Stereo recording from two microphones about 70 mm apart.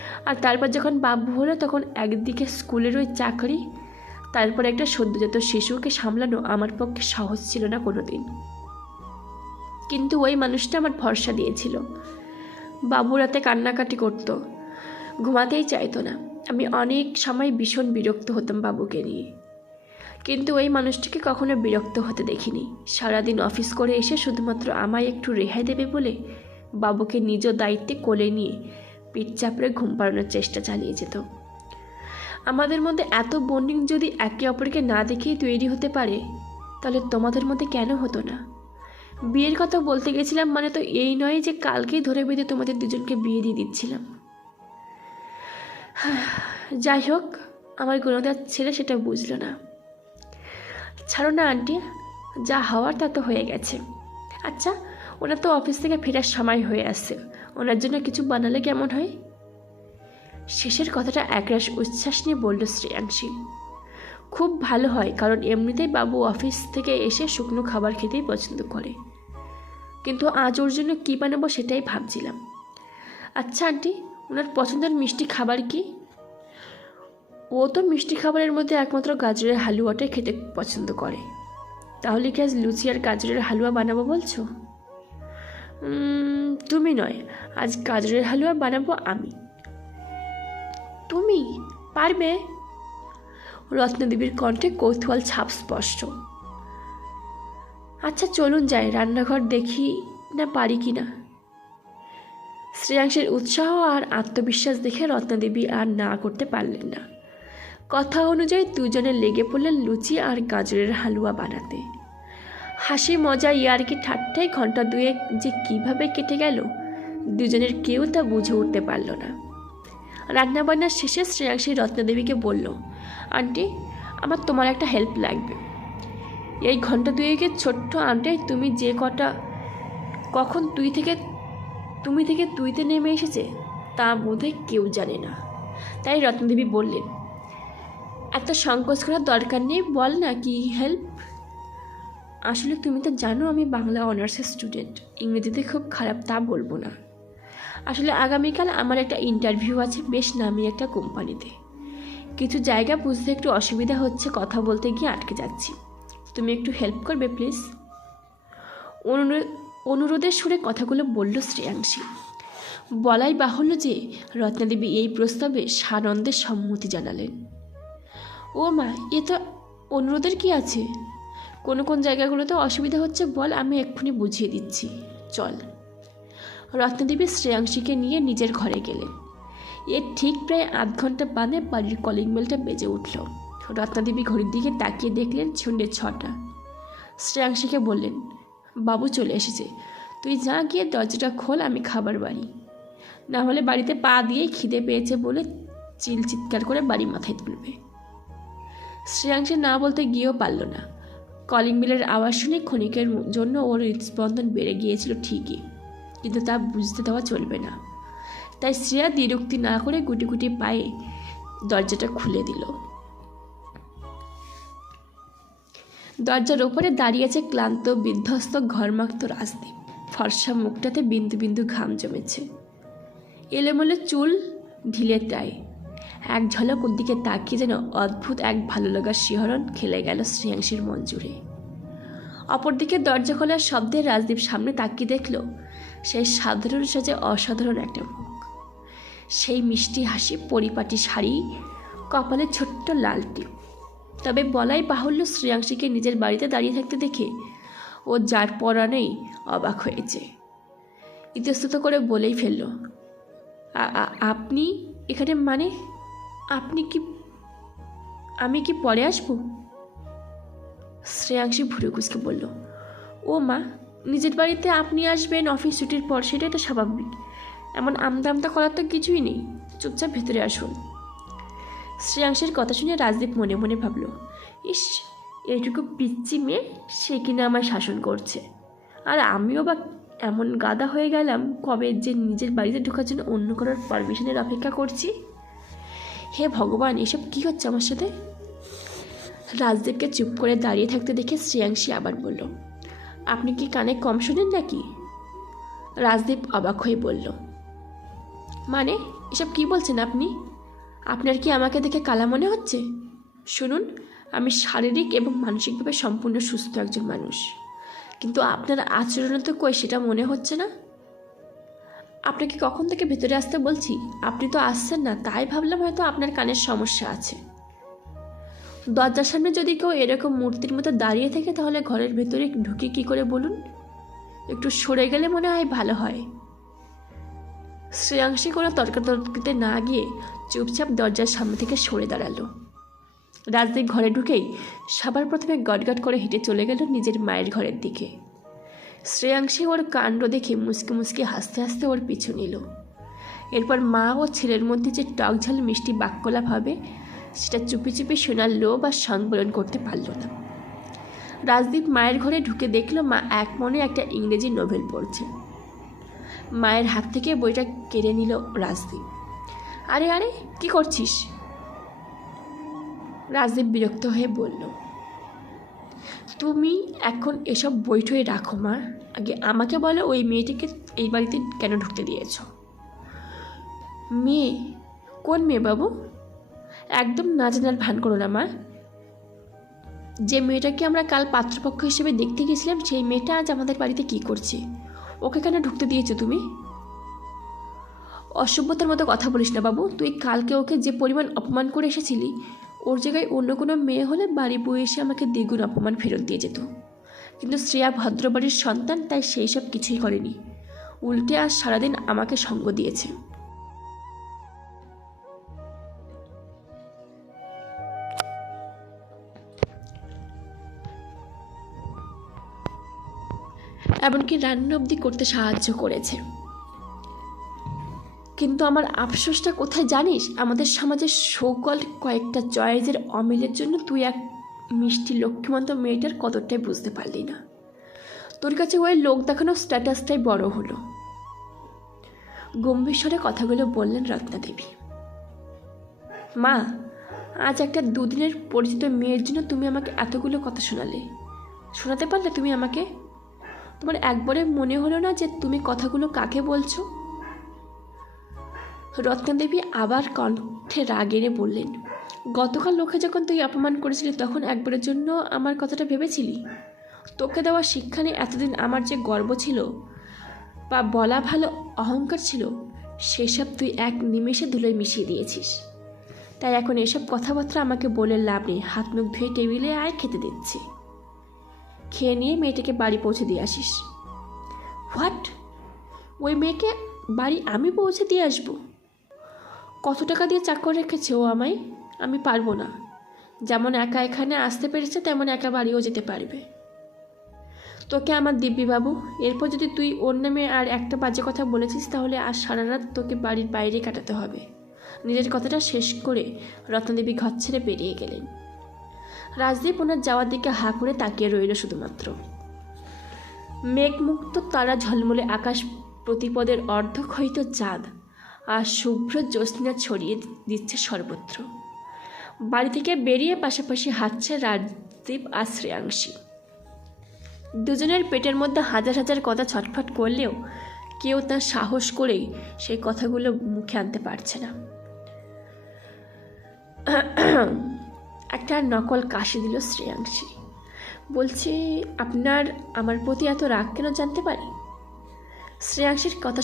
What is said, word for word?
আর তারপর যখন বাবু হলো তখন একদিকে স্কুলের ওই চাকরি, তারপর একটা সদ্যজাত শিশুকে সামলানো আমার পক্ষে সহজ ছিল না কোনো দিন। কিন্তু ওই মানুষটা আমার ভরসা দিয়েছিল। বাবু রাতে কান্নাকাটি করত, ঘুমাতেই চাইতো না। আমি অনেক সময় ভীষণ বিরক্ত হতাম বাবুকে নিয়ে, কিন্তু ওই মানুষটিকে কখনো বিরক্ত হতে দেখিনি। সারাদিন অফিস করে এসে শুধুমাত্র আমায় একটু রেহাই দেবে বলে বাবুকে নিজ দায়িত্বে কোলে নিয়ে পিঠ চাপড়ে ঘুম পাড়ানোর চেষ্টা চালিয়ে যেত। আমাদের মধ্যে এত বন্ডিং যদি একে অপরকে না দেখেই তৈরি হতে পারে, তাহলে তোমাদের মধ্যে কেন হতো না? বিয়ের কথা বলতে গেছিলাম মানে তো এই নয় যে কালকেই ধরে বেঁধে তোমাদের দুজনকে বিয়ে দিয়ে দিচ্ছিলাম। যাই হোক, আমার গুণদার ছেলে সেটা বুঝলো না। ছাড়ো না আন্টি, যা হওয়ার তা তো হয়ে গেছে। আচ্ছা, ওনার তো অফিস থেকে ফেরার সময় হয়ে আসছে, ওনার জন্য কিছু বানালে কেমন হয়? শেষের কথাটা একরাশ উচ্ছ্বাস নিয়ে বলল শ্রেয়াংশী। খুব ভালো হয়, কারণ এমনিতেই বাবু অফিস থেকে এসে শুকনো খাবার খেতেই পছন্দ করে, কিন্তু আজ ওর জন্য কী বানাবো সেটাই ভাবছিলাম। আচ্ছা আন্টি, ওনার পছন্দের মিষ্টি খাবার কি? ও তো মিষ্টি খাবারের মধ্যে একমাত্র গাজরের হালুয়াটাই খেতে পছন্দ করে। তাহলে কি আজ লুচি আর গাজরের হালুয়া বানাবো বলছো? তুমি নয়, আজ গাজরের হালুয়া বানাবো আমি। তুমি পারবে? রত্নদেবীর কণ্ঠে কৌতূহল ছাপ স্পষ্ট। আচ্ছা চলুন যাই, রান্নাঘর দেখি না পারি কি না। শ্রেয়াংশের উৎসাহ আর আত্মবিশ্বাস দেখে রত্নদেবী আর না করতে পারলেন না। কথা অনুযায়ী দুজনে লেগে পড়লেন লুচি আর গাজরের হালুয়া বানাতে। হাসি মজা ইয়ার্কি ঠাট্টায় ঘন্টা দুয়েক যে কিভাবে কেটে গেল দুজনের কেউ তা বুঝে উঠতে পারল না। রান্নাবান্নার শেষে শ্রেয়াংশী রত্নদেবীকে বলল, আন্টি আমার তোমার একটা হেল্প লাগবে। এই ঘন্টা দুয়েকের ছোট্ট আন্টি তুমি যে কটা কখন তুই থেকে তুমি থেকে তুইতে নেমে এসেছে তা বোধহয় কেউ জানে না। তাই রত্নদেবী বললেন, এত সংকোচ করার দরকার নেই, বল না কি হেল্প। আসলে তুমি তো জানো আমি বাংলা অনার্সের স্টুডেন্ট, ইংরেজিতে খুব খারাপ তা বলবো না। আসলে আগামীকাল আমার একটা ইন্টারভিউ আছে বেশ নামি একটা কোম্পানিতে। কিছু জায়গা বুঝতে একটু অসুবিধা হচ্ছে, কথা বলতে গিয়ে আটকে যাচ্ছি। তুমি একটু হেল্প করবে প্লিজ? অনুরোধ অনুরোধের সুরে কথাগুলো বলল শ্রেয়াংশী। বলাই বাহুল্য যে রত্নাদেবী এই প্রস্তাবে সানন্দে সম্মতি জানালেন। ও মা, এ তো অনুরোধের কি আছে? কোন কোন জায়গাগুলোতে অসুবিধা হচ্ছে বল, আমি এক্ষুনি বুঝিয়ে দিচ্ছি, চল। রত্নাদেবী শ্রেয়াংশীকে নিয়ে নিজের ঘরে গেলেন। এর ঠিক প্রায় আধ ঘন্টা বাদে বাড়ির কলিং বেলটা বেজে উঠল। রত্নাদেবী ঘড়ির দিকে তাকিয়ে দেখলেন সন্ধ্যে ছটা। শ্রেয়াংশীকে বললেন, বাবু চলে এসেছে, তুই যা গিয়ে দরজাটা খোল, আমি খাবার বাড়ি। না হলে বাড়িতে পা দিয়েই খিদে পেয়েছে বলে চিল চিৎকার করে বাড়ি মাথায় তুলবে। শ্রেয়াংশী না বলতে গিয়েও পারল না। কলিং বেলের আওয়াজ শুনে ক্ষণিকের জন্য ওর হৃদস্পন্দন বেড়ে গিয়েছিল ঠিকই, কিন্তু তা বুঝতে দেওয়া চলবে না। তাই শ্রেয়া দ্বিরুক্তি না করে গুটি গুটি পায়ে দরজাটা খুলে দিল। দরজার ওপরে দাঁড়িয়ে আছে ক্লান্ত বিধ্বস্ত ঘরমাক্ত রাজদীপ। ফর্সা মুখটাতে বিন্দু বিন্দু ঘাম জমেছে, এলোমেলো চুল ঢিলে তাই। এক ঝলক ওর দিকে তাকিয়ে যেন অদ্ভুত এক ভালো লাগার শিহরণ খেলে গেল শ্রেয়াংশীর মন জুড়ে। অপরদিকে দরজা খোলার শব্দে রাজদীপ সামনে তাকিয়ে দেখল সেই সাধারণ সাজে অসাধারণ একটা মুখ, সেই মিষ্টি হাসি, পরিপাটি শাড়ি, কপালে ছোট্ট লাল টিপ। তবে বলাই বাহুল্য শ্রেয়াংশীকে নিজের বাড়িতে দাঁড়িয়ে থাকতে দেখে ও যার পরানেই অবাক হয়েছে। ইতস্তত করে বলেই ফেলল, আপনি এখানে মানে? আপনি কি আমি কি পরে আসবো? শ্রেয়াংশী ভুরু কুঁচকে বলল, ও মা, নিজের বাড়িতে আপনি আসবেন অফিস ছুটির পর, সেটা এটা স্বাভাবিক। এমন আমদামতা করার তো কিছুই নেই, চুপচাপ ভেতরে আসুন। শ্রেয়াংশীর কথা শুনে রাজদীপ মনে মনে ভাবল, ইস, এইটুকু পিচ্চি মেয়ে, সে কিনা আমায় শাসন করছে, আর আমিও বা এমন গাদা হয়ে গেলাম কবে যে নিজের বাড়িতে ঢোকার জন্য অন্য কারোর পারমিশনের অপেক্ষা করছি। হে ভগবান, এসব কী হচ্ছে আমার সাথে? রাজদেবকে চুপ করে দাঁড়িয়ে থাকতে দেখে শ্রেয়াংশী আবার বলল, আপনি কি কানে কম শোনেন নাকি? রাজদেব অবাক হয়ে বলল, মানে এসব কি বলছেন আপনি? আপনার কি আমাকে দেখে কালা মনে হচ্ছে? শুনুন, আমি শারীরিক এবং মানসিকভাবে সম্পূর্ণ সুস্থ একজন মানুষ, কিন্তু আপনার আচরণে তো কই সেটা মনে হচ্ছে না। আপনাকে কখন থেকে ভেতরে আসতে বলছি, আপনি তো আসছেন না, তাই ভাবলাম হয়তো আপনার কানের সমস্যা আছে। দরজার সামনে যদি কেউ এরকম মূর্তির মতো দাঁড়িয়ে থাকে তাহলে ঘরের ভেতরে ঢুকে কী করে বলুন? একটু সরে গেলে মনে হয় ভালো হয়। শ্রেয়াংশী কোনো তর্কাতর্কিতে না গিয়ে চুপচাপ দরজার সামনে থেকে সরে দাঁড়ালো। রাজদীপ ঘরে ঢুকেই সবার প্রথমে গটগট করে হেঁটে চলে গেল নিজের মায়ের ঘরের দিকে। শ্রেয়াংশী ওর কাণ্ড দেখে মুসকে মুসকে হাসতে হাসতে ওর পিছু নিল। এরপর মা ও ছেলের মধ্যে যে টকঝাল মিষ্টি বাক্যলাপ হবে সেটা চুপি চুপি শোনার লোভ আর সংবরণ করতে পারল না। রাজদীপ মায়ের ঘরে ঢুকে দেখল মা এক মনে একটা ইংরেজি নোভেল পড়ছে। মায়ের হাত থেকে বইটা কেড়ে নিল রাজদীপ। আরে আরে কি করছিস? রাজদীপ বিরক্ত হয়ে বলল, তুমি এখন এসব বইটই রাখো মা, আগে আমাকে বলো ওই মেয়েটিকে এই বাড়িতে কেন ঢুকতে দিয়েছ? মেয়ে? কোন মেয়ে বাবু? একদম না জানার ভান করো না মা। যে মেয়েটাকে আমরা কাল পাত্রপক্ষ হিসেবে দেখতে গেছিলাম সেই মেয়েটা আজ আমাদের বাড়িতে কি করছে? ওকে কেন ঢুকতে দিয়েছো তুমি? অসভ্যতার মতো কথা বলিস না বাবু। তুই কালকে ওকে যে পরিমাণ অপমান করে এসেছিলি, ওর জায়গায় অন্য কোনো মেয়ে হলে বাড়ি বয়ে এসে আমাকে দ্বিগুণ অপমান ফেরত দিয়ে যেত। কিন্তু শ্রেয়া ভদ্রবাড়ির সন্তান, তাই সেই সব কিছুই করেনি, উল্টে আজ সারাদিন আমাকে সঙ্গ দিয়েছে। এমনকি রান্না অবধি করতে সাহায্য করেছে। কিন্তু আমার আফসোসটা কোথায় জানিস? আমাদের সমাজের সকল কয়েকটা চয়েসের অমিলের জন্য তুই এক মিষ্টি লক্ষ্মীমন্ত মেয়েটার কতটাই বুঝতে পারলি না। তোর কাছে ওই লোক দেখানো স্ট্যাটাসটাই বড় হলো। গম্ভীর স্বরে কথাগুলো বললেন রত্নাদেবী। মা, আজ একটা দুদিনের পরিচিত মেয়ের জন্য তুমি আমাকে এতগুলো কথা শোনালে, শোনাতে পারলে তুমি আমাকে? তোমার একবারে মনে হলো না যে তুমি কথাগুলো কাকে বলছো? রত্নাদেবী আবার কণ্ঠে রাগ এনে বললেন, গতকাল লোকে যখন তুই অপমান করেছিলি তখন একবারের জন্য আমার কথাটা ভেবেছিলি? তোকে দেওয়া শিক্ষা নিয়ে এতদিন আমার যে গর্ব ছিল বা বলা ভালো অহংকার ছিল, সেসব তুই এক নিমেষে ধুলোয় মিশিয়ে দিয়েছিস। তাই এখন এসব কথাবার্তা আমাকে বলে লাভ নেই। হাত মুখ ধুয়ে টেবিলে আয়, খেতে দিচ্ছি। খেয়ে নিয়ে মেয়েটাকে বাড়ি পৌঁছে দিয়ে আসিস। হোয়াট? ওই মেয়েকে বাড়ি আমি পৌঁছে দিয়ে আসবো? কত টাকা দিয়ে চাকর রেখেছে ও আমায়? আমি পারবো না। যেমন একা এখানে আসতে পেরেছে তেমন একা বাড়িও যেতে পারবে। তোকে আমার দিব্যি বাবু, এরপর যদি তুই ওর নামে আর একটা বাজে কথা বলেছিস তাহলে আজ সারা রাত তোকে বাড়ির বাইরে কাটাতে হবে। নিজের কথাটা শেষ করে রত্নাদেবী ঘর ছেড়ে বেরিয়ে গেলেন। রাজদীপ ওনার যাওয়ার দিকে হা করে তাকিয়ে রইল শুধুমাত্র। মেঘমুক্ত তারা ঝলমলে আকাশ, প্রতিপদের অর্ধক্ষয়িত চাঁদ আর শুভ্র জ্যোৎস্না ছড়িয়ে দিচ্ছে সর্বত্র। বাড়ি থেকে বেরিয়ে পাশাপাশি হাঁটছে রাজদীপ আর শ্রেয়াংশী। দুজনের পেটের মধ্যে হাজার হাজার কথা ছটফট করলেও কেউ তার সাহস করেই সেই কথাগুলো মুখে আনতে পারছে না। একটা নকল কাশি দিল শ্রেয়াংশী। বলছে, আপনার আমার প্রতি এত রাগ কেন জানতে পারি? শ্রেয়াংশীর কথা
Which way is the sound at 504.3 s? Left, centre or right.
Left.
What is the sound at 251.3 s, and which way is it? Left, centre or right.
A woman's voice, left.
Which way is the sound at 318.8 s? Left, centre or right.
Left.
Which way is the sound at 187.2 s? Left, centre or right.
Left.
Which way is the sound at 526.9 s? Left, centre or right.
Left.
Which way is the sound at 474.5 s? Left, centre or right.
Left.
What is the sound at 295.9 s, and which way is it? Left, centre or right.
A woman's voice, left.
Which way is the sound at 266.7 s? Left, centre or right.
Left.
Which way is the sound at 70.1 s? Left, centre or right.
Left.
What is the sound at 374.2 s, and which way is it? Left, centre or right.
A woman's voice, left.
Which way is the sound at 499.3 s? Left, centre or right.
Left.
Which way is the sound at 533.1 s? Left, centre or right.
Left.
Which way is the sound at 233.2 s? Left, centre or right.
Left.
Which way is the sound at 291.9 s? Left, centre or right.
Left.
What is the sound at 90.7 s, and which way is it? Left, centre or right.
Music, centre.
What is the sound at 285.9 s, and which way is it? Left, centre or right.
A woman's voice, left.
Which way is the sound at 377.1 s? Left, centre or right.
Left.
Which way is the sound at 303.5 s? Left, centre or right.
Left.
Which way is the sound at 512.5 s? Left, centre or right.
Centre.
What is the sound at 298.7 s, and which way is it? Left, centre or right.
A woman's voice, left.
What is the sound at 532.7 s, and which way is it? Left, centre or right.
A woman's voice, left.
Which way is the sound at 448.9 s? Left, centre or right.
Left.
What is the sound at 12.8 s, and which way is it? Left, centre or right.
Speech, centre.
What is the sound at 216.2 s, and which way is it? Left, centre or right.
A woman's voice, left.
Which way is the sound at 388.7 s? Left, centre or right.
Left.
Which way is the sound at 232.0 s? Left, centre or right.
Left.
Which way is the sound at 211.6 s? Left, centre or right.
Left.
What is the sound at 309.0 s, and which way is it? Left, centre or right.
Speech, left.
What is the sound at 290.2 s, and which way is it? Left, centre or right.
A woman's voice, left.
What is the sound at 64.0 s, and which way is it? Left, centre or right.
A woman's voice, left.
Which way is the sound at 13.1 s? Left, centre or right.
Left.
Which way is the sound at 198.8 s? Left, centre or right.
Left.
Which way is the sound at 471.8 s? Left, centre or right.
Left.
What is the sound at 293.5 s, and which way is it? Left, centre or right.
A woman's voice, left.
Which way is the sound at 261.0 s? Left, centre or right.
Left.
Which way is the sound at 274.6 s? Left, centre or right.
Left.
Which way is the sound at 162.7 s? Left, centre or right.
Left.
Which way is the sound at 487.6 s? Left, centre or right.
Left.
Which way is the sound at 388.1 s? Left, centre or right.
Left.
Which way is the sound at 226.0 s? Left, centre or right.
Left.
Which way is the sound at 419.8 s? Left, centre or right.
Left.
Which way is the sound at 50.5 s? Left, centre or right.
Left.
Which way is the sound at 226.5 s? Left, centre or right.
Left.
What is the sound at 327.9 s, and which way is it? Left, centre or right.
A woman's voice, left.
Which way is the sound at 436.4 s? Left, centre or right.
Left.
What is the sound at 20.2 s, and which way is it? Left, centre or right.
A woman's voice, left.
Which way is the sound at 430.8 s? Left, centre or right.
Centre.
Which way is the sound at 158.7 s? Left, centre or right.
Left.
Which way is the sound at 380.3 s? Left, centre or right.
Left.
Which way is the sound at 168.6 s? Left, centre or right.
Left.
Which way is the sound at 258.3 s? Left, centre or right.
Left.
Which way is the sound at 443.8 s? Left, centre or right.
Left.